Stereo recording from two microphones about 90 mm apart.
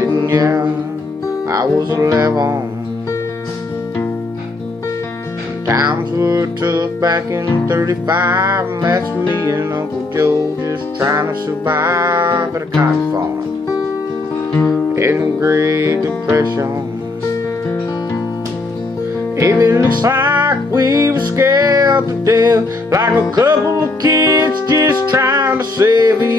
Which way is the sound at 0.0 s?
55° right (ahead or behind).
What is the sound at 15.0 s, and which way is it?
Music, 30° right (ahead or behind).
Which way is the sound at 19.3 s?
35° right (ahead or behind).